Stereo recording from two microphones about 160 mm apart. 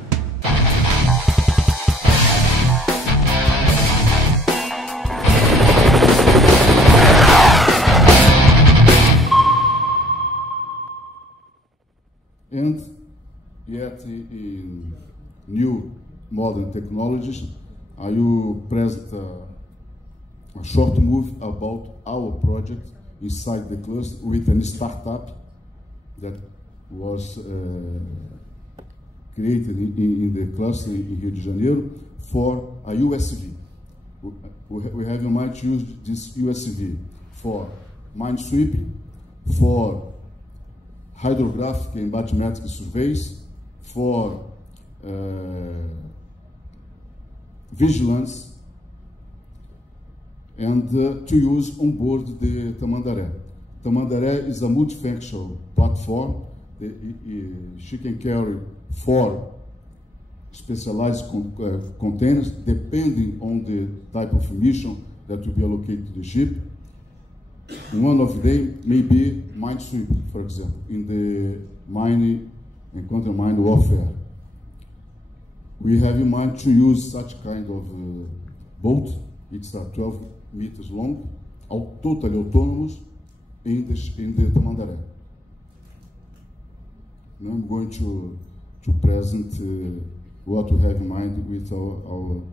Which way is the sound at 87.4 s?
45° left (ahead or behind).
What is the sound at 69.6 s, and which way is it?
A man's voice, 45° left (ahead or behind).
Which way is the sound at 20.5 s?
45° left (ahead or behind).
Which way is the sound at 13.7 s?
45° left (ahead or behind).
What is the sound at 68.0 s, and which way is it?
Speech, 45° left (ahead or behind).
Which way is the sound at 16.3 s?
45° left (ahead or behind).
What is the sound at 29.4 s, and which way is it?
A man's voice, 45° left (ahead or behind).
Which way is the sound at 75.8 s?
45° left (ahead or behind).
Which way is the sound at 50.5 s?
45° left (ahead or behind).